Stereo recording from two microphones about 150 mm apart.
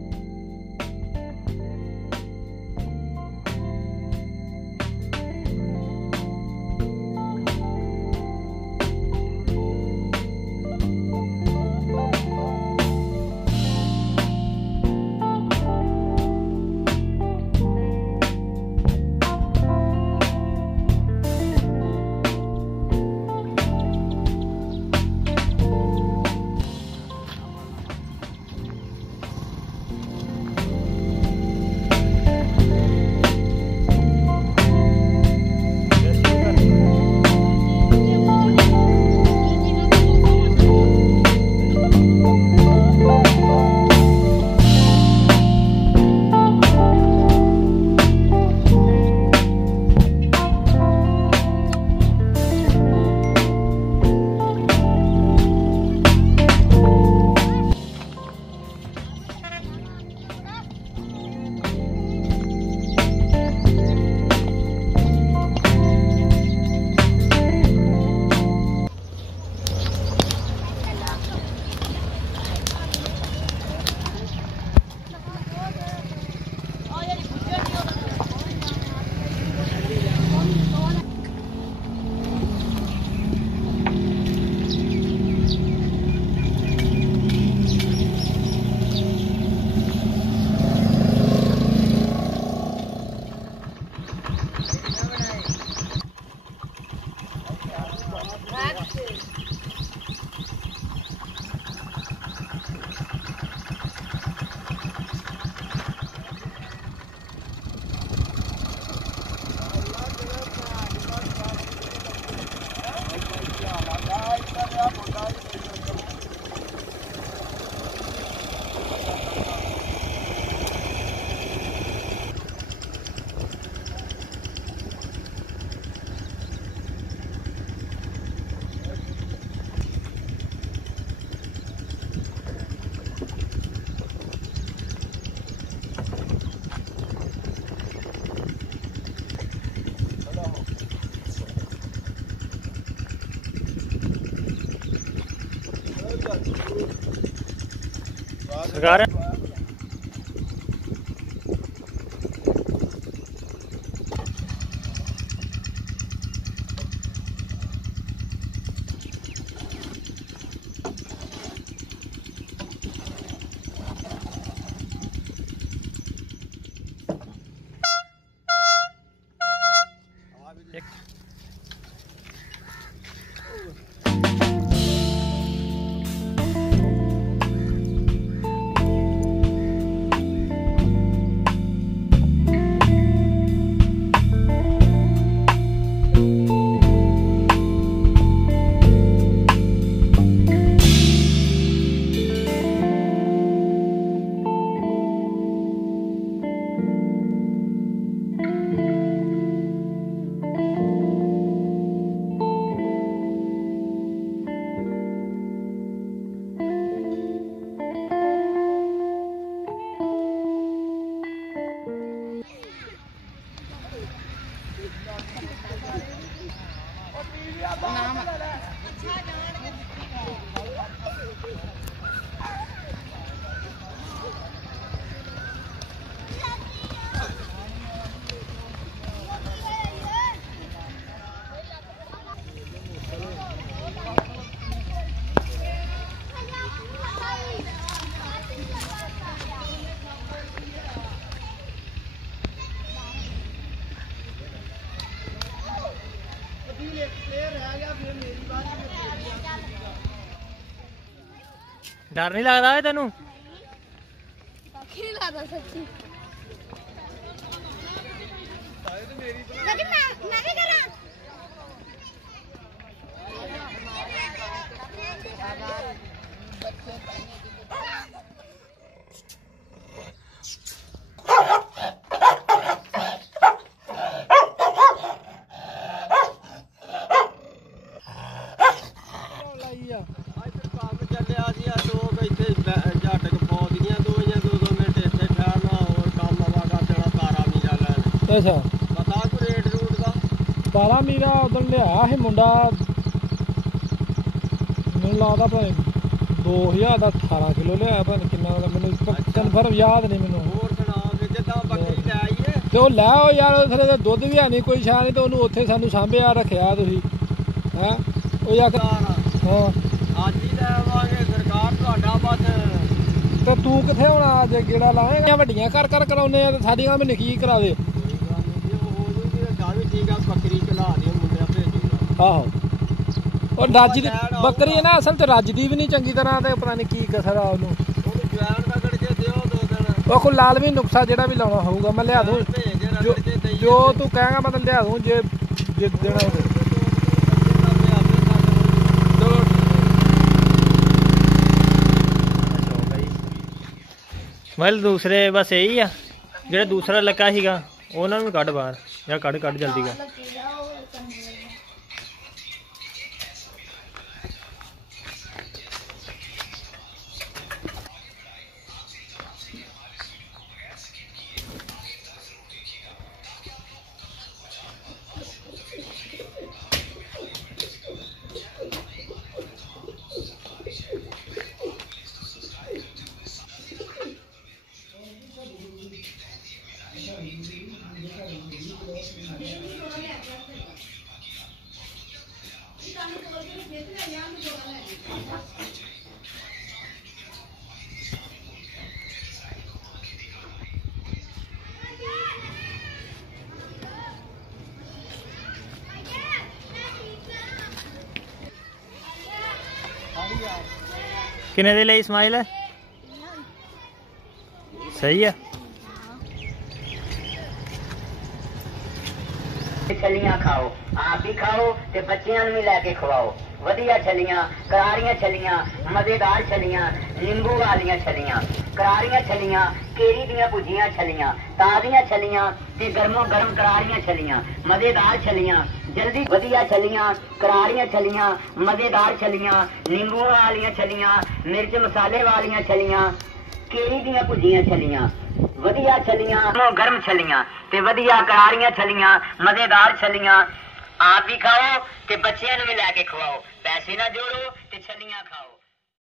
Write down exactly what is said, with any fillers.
सरकार डर नहीं लगता है तेनू? सच्ची अच्छा पता को रेट रूट का पाला मेरा उधर लिया है मुंडा मैं लादा भाई दो हजार का अठारह किलो लिया भाई कितना मैंने कन्फर्म याद नहीं मैंने और सुना के जिदा बकरी ले आई है तो लै आओ यार फिर दुध भी है नहीं कोई शा नहीं तो उन्होंने उत्थे सानू सांभिया रखिया तुसी हैं ओ या हां आज ही लेवांगे सरकार ਤੁਹਾਡਾ बस तो तू किथे होना आज गेड़ा लाएगा वड्डियां कर कर कराउने आ ते साडीआं में निकी करा दे बकरी कला मुंडा भेजूगा आहो और रज दी बकरी है ना असल तो रजदी भी नहीं चंगी तरह ते पता नहीं की कसर आ ओनू ओनू जवान रगड़ के दियो दो दिन ओ को लाल भी नुक्सा जेड़ा भी लाना होगा मैं लिया दूं जो, जो तू कहेगा मैं लिया दूं जे जे देना हो चलो वल दूसरे बस यही आ जेड़ा दूसरा लगा सीगा ਉਹਨਾਂ ਨੂੰ ਕੱਢ ਬਾਹਰ ਜਾਂ ਕੱਢ ਕੱਢ ਜਲਦੀ ਕਰ किने दे ले इस्माइल है सही है छलियां खाओ आप भी खाओ ते बच्चियां भी लेके खवाओ वधिया छलियां करारियां छलियां मजेदार छलियां नींबू वालियां छलियां करारियां छलियां केरी दियां भुजियां छलियां ताजियां छलियां ते गर्मो गर्म करारियां छलियां मजेदार छलियां जल्दी वधिया छलियां करारियां छलियां मजेदार छलियां नींबू वालियां छलियां मिर्च मसाले वालियां छलियां केरी दियां भुजियां छलियां वधिया छलियां गर्म छलियां ते वधिया करारियां छलियां मजेदार छलियां आप भी खाओ ते बच्चियां नूं भी लैके खवाओ पैसे ना जोड़ो ते छलियां खाओ।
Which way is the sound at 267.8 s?
10° right (ahead or behind).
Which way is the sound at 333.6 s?
20° left (ahead or behind).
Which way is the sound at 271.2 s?
5° left (ahead or behind).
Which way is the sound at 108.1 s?
30° left (ahead or behind).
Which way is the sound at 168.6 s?
15° right (ahead or behind).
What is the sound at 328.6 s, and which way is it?
Vehicle, 5° right (ahead or behind).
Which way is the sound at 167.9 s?
10° left (ahead or behind).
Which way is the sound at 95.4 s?
30° right (ahead or behind).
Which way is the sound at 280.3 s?
5° right (ahead or behind).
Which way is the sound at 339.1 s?
5° right (ahead or behind).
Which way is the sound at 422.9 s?
45° right (ahead or behind).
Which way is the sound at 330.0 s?
20° left (ahead or behind).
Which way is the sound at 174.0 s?
Centre (ahead or behind).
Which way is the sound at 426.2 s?
30° right (ahead or behind).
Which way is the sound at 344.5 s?
5° left (ahead or behind).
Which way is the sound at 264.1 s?
90° left.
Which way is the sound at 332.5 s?
Centre (ahead or behind).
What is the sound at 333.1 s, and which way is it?
Vehicle, centre (ahead or behind).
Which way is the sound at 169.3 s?
10° right (ahead or behind).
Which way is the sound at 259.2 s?
55° right (ahead or behind).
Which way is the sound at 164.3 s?
30° right (ahead or behind).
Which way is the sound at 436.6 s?
5° left (ahead or behind).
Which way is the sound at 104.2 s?
5° left (ahead or behind).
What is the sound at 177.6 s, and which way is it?
Music, 10° left (ahead or behind).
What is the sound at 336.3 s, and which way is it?
Vehicle, 10° right (ahead or behind).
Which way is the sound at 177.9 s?
Centre (ahead or behind).